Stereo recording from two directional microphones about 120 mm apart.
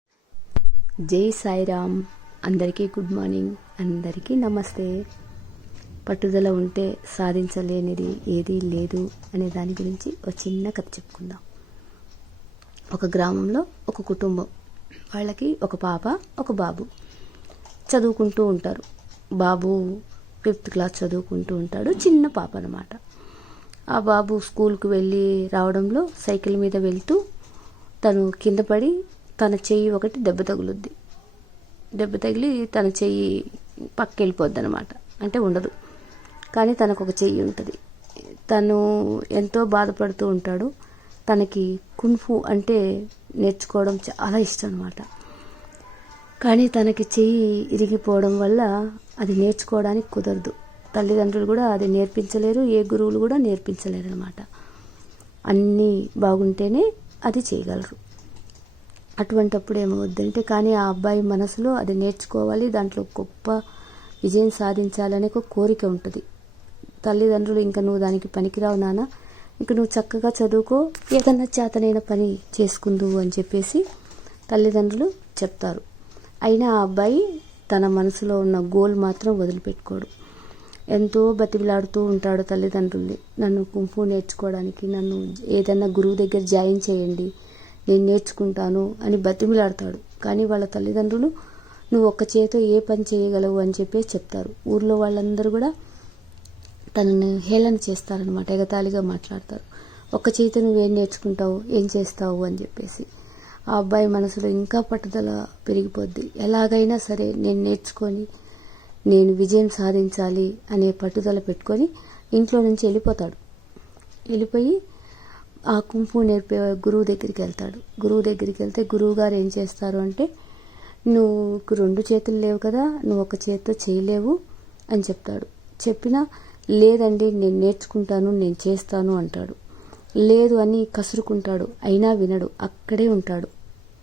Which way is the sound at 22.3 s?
20° right (ahead or behind).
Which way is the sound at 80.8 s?
20° right (ahead or behind).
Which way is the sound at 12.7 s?
15° right (ahead or behind).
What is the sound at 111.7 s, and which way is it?
Speech, 30° right (ahead or behind).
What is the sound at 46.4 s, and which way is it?
A woman's voice, 15° right (ahead or behind).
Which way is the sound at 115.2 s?
30° right (ahead or behind).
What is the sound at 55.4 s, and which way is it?
Speech, 20° right (ahead or behind).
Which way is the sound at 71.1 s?
35° right (ahead or behind).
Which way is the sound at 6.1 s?
20° right (ahead or behind).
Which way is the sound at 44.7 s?
20° right (ahead or behind).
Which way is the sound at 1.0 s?
20° right (ahead or behind).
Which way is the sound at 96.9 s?
35° right (ahead or behind).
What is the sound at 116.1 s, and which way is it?
Speech, 25° right (ahead or behind).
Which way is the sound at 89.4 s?
30° right (ahead or behind).